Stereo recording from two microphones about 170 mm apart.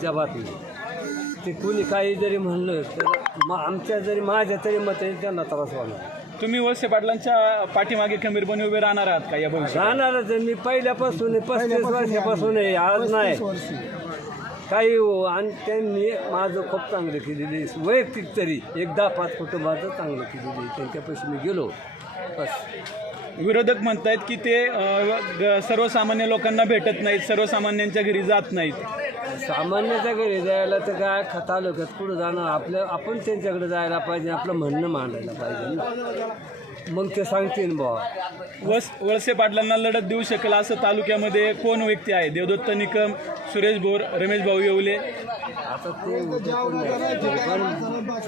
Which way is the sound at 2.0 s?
40° right (ahead or behind).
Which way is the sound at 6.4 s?
90° right.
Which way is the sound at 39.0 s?
90° right.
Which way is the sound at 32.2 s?
35° right (ahead or behind).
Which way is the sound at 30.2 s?
40° right (ahead or behind).